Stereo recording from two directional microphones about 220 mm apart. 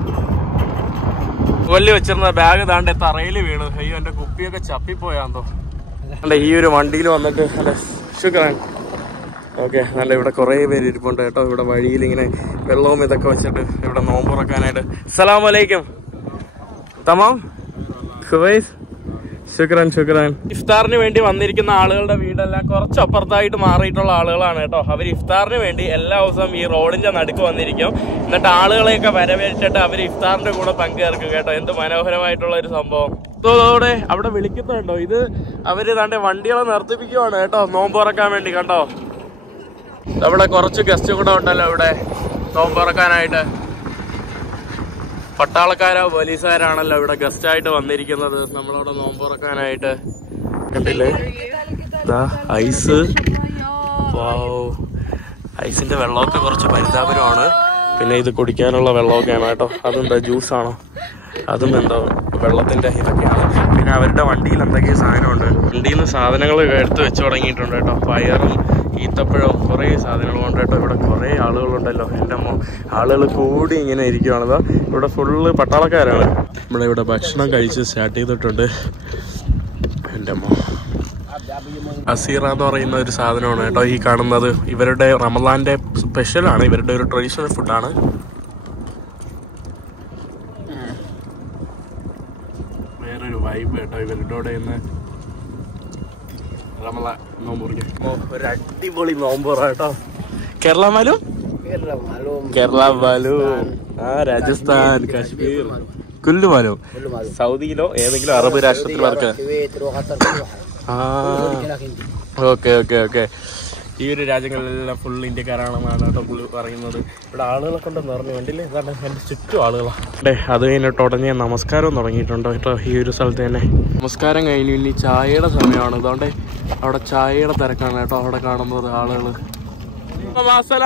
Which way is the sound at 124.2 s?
5° left (ahead or behind).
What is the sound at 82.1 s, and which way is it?
Speech, 5° right (ahead or behind).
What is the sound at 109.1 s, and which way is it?
Speech, 20° right (ahead or behind).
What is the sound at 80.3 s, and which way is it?
Speech, 20° right (ahead or behind).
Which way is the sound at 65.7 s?
Centre (ahead or behind).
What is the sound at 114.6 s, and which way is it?
Speech, 15° right (ahead or behind).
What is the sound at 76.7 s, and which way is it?
Speech, 20° right (ahead or behind).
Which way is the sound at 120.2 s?
10° right (ahead or behind).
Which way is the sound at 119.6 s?
25° right (ahead or behind).